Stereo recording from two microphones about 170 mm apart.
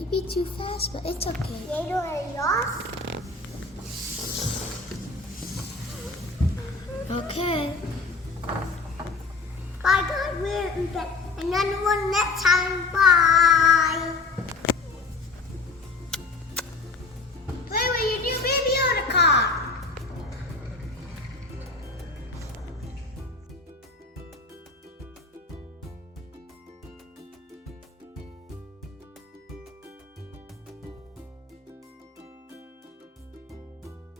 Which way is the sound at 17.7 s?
65° left (ahead or behind).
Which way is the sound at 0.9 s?
35° left (ahead or behind).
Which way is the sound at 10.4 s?
Centre (ahead or behind).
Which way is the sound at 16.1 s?
5° left (ahead or behind).